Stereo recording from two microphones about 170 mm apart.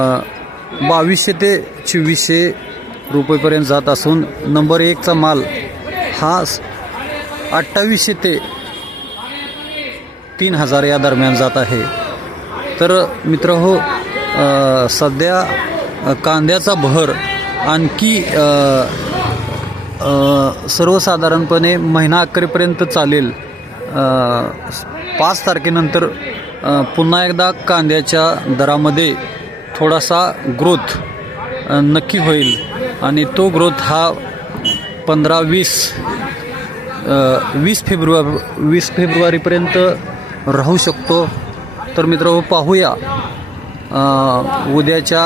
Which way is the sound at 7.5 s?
20° right (ahead or behind).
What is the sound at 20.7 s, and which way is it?
A man's voice, 25° right (ahead or behind).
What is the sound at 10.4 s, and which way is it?
A man's voice, 25° right (ahead or behind).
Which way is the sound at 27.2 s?
25° right (ahead or behind).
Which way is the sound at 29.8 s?
30° right (ahead or behind).